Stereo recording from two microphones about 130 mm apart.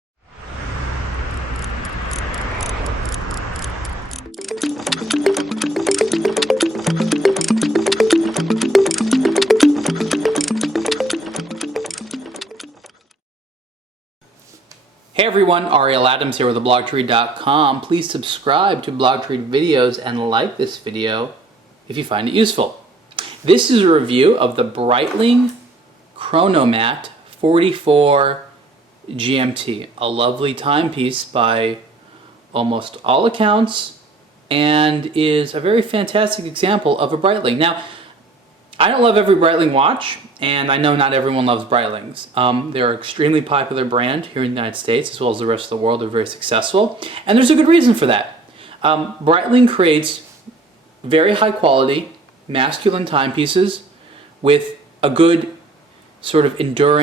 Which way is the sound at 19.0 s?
35° right (ahead or behind).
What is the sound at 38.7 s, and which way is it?
Speech, 45° right (ahead or behind).